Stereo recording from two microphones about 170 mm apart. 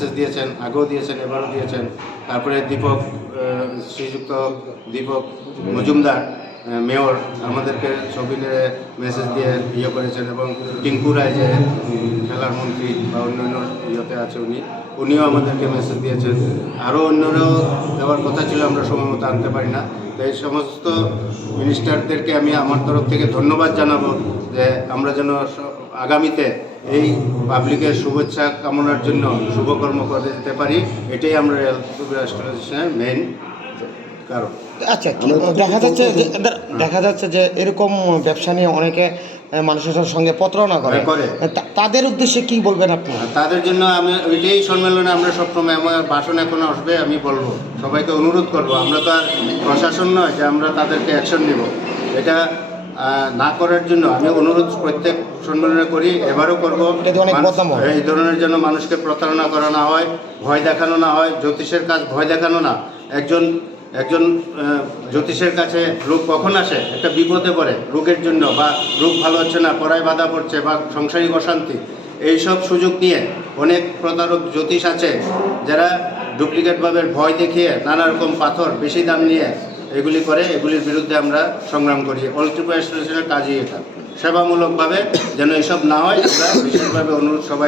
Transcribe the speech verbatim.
দিয়েছেন, আগেও দিয়েছেন, এবারও দিয়েছেন। তারপরে দীপক শ্রীযুক্ত দীপক মজুমদার মেয়র আমাদেরকে ছবিতে মেসেজ দিয়ে ইয়ে করেছেন, এবং টিঙ্কু রায় যে খেলার মন্ত্রী বা অন্যান্য ইয়েতে আছে উনি উনিও আমাদেরকে মেসেজ দিয়েছেন। আরও অন্যরাও দেওয়ার কথা ছিল, আমরা সময় মতো আনতে পারি না। তো এই সমস্ত মিনিস্টারদেরকে আমি আমার তরফ থেকে ধন্যবাদ জানাবো যে আমরা যেন আগামীতে এই পাবলিকের শুভেচ্ছা কামনার জন্য শুভকর্ম করে যেতে পারি, এটাই আমরা রাষ্ট্রের মেইন কারণ। আচ্ছা, দেখা যাচ্ছে দেখা যাচ্ছে যে এরকম ব্যবসা নিয়ে অনেকে মানুষের সঙ্গে প্রতারণা করে, তাদের উদ্দেশ্যে কি বলবেন আপনি? তাদের জন্য আমি ওইটাই সম্মেলনে আমরা সবসময় আমার ভাষণ এখন আসবে আমি বলবো, সবাইকে অনুরোধ করবো, আমরা তো আর প্রশাসন নয় যে আমরা তাদেরকে অ্যাকশন নেব। এটা না করার জন্য আমি অনুরোধ প্রত্যেক সম্মেলনে করি, এবারও করবো। এই ধরনের যেন মানুষকে প্রতারণা করা না হয়, ভয় দেখানো না হয়। জ্যোতিষের কাজ ভয় দেখানো না। একজন একজন জ্যোতিষের কাছে লোক কখন আসে? একটা বিপদে পড়ে, রোগের জন্য, বা রোগ ভালো হচ্ছে না, পড়ায় বাধা পড়ছে, বা সাংসারিক অশান্তি, এইসব সুযোগ নিয়ে অনেক প্রতারক জ্যোতিষ আছে যারা ডুপ্লিকেটভাবে ভয় দেখিয়ে নানা রকম পাথর বেশি দাম নিয়ে এগুলি করে। এগুলির বিরুদ্ধে আমরা সংগ্রাম করি। অল ত্রিপুরা অ্যাসোসিয়েশনের কাজই এটা, সেবামূলকভাবে যেন এসব না হয় আমরা বিশেষভাবে অনুরোধ সবাই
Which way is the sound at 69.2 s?
5° right (ahead or behind).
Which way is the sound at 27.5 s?
Centre (ahead or behind).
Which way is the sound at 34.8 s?
50° right (ahead or behind).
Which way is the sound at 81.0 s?
Centre (ahead or behind).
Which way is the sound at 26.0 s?
Centre (ahead or behind).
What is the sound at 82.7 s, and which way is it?
A man's voice, centre (ahead or behind).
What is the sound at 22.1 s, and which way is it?
A man's voice, 5° right (ahead or behind).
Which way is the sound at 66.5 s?
10° right (ahead or behind).